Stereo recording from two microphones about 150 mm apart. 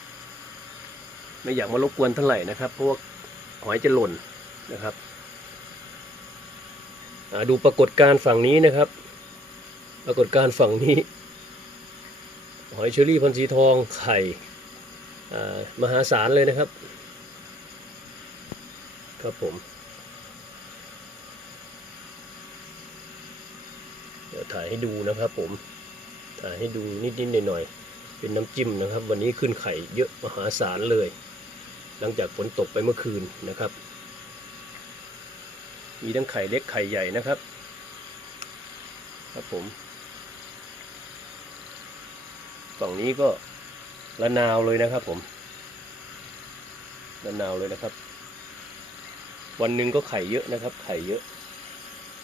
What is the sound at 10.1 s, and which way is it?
Speech, 40° right (ahead or behind).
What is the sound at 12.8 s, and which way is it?
Speech, 50° right (ahead or behind).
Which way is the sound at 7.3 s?
40° right (ahead or behind).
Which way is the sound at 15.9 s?
50° right (ahead or behind).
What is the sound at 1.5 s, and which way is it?
Speech, 15° right (ahead or behind).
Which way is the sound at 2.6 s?
Centre (ahead or behind).